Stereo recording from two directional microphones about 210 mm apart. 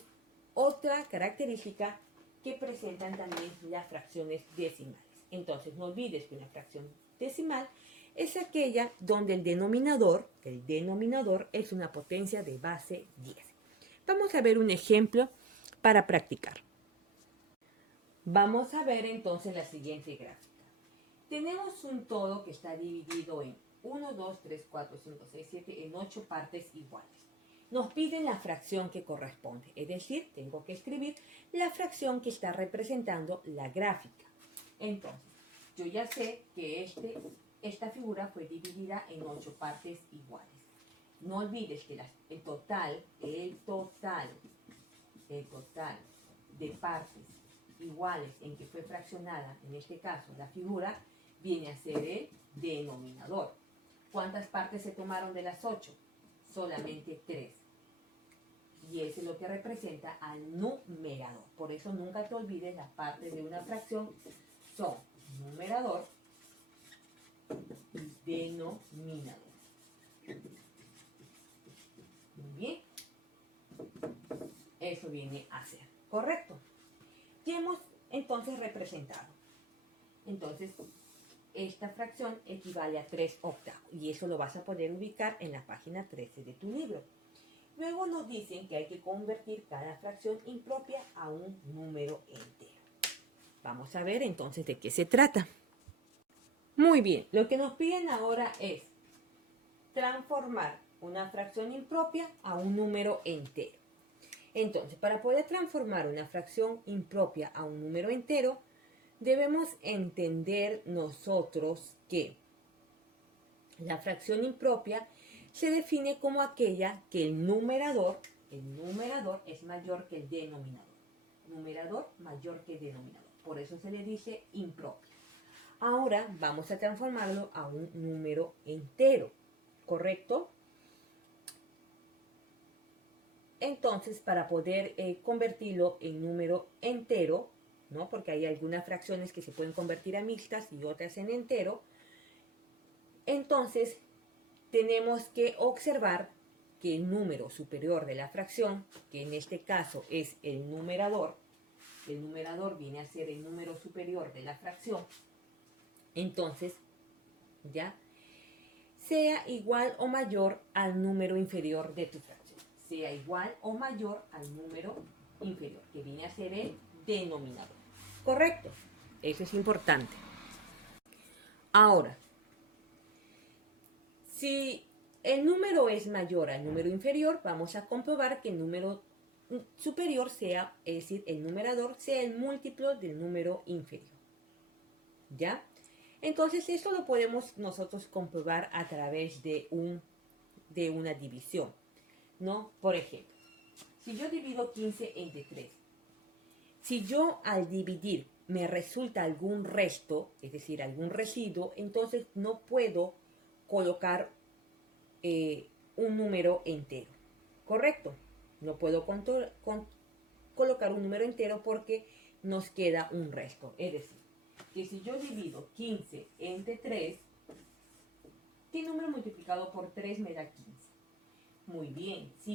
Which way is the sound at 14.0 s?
50° right (ahead or behind).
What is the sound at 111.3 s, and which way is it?
Speech, 45° right (ahead or behind).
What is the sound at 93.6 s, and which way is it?
Speech, 40° right (ahead or behind).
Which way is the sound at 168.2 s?
40° right (ahead or behind).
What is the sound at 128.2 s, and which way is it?
Speech, 45° right (ahead or behind).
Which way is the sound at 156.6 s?
45° right (ahead or behind).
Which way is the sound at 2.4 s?
30° right (ahead or behind).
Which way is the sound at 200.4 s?
40° right (ahead or behind).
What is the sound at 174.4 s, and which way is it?
Speech, 45° right (ahead or behind).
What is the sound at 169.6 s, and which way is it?
Speech, 55° right (ahead or behind).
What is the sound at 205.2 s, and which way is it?
Speech, 45° right (ahead or behind).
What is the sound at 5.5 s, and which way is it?
Speech, 30° right (ahead or behind).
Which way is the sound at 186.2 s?
40° right (ahead or behind).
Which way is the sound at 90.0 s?
25° right (ahead or behind).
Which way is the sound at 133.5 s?
45° right (ahead or behind).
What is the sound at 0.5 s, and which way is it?
Speech, 40° right (ahead or behind).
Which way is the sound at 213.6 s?
30° right (ahead or behind).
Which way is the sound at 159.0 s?
45° right (ahead or behind).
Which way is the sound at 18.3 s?
40° right (ahead or behind).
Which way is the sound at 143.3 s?
45° right (ahead or behind).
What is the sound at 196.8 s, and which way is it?
Speech, 40° right (ahead or behind).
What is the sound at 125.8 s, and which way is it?
Speech, 35° right (ahead or behind).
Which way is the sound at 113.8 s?
45° right (ahead or behind).